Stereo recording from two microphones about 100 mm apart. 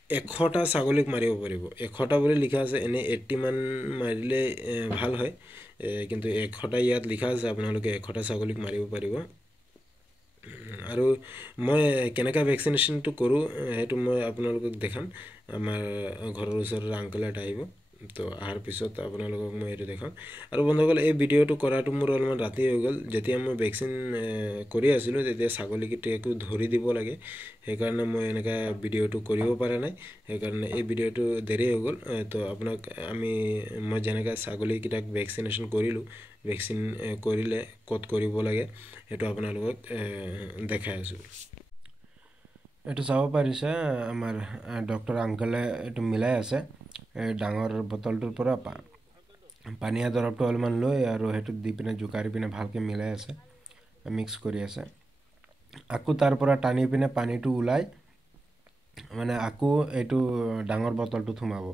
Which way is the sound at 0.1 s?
15° right (ahead or behind).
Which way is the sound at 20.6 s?
20° right (ahead or behind).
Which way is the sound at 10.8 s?
20° right (ahead or behind).